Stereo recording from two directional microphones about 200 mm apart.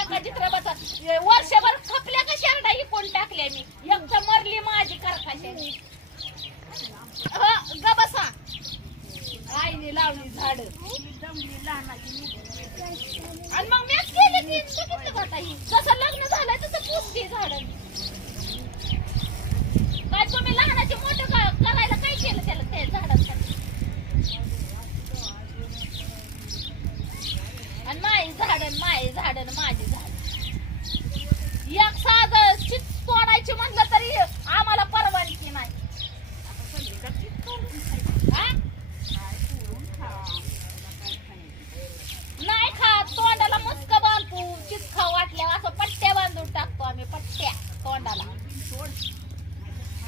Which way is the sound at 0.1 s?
30° left (ahead or behind).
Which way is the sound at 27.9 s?
25° left (ahead or behind).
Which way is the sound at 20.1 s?
30° left (ahead or behind).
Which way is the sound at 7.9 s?
30° left (ahead or behind).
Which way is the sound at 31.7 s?
25° left (ahead or behind).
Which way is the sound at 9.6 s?
30° left (ahead or behind).